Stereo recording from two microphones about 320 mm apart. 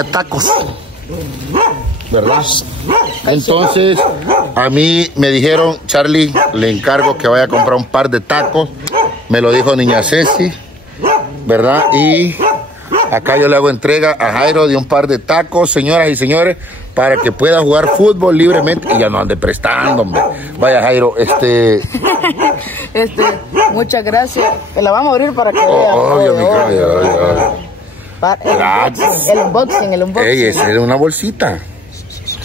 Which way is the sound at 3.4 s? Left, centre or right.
Centre.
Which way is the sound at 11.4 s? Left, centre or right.
Centre.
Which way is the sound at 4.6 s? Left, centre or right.
Centre.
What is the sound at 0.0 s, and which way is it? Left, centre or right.
Speech, centre.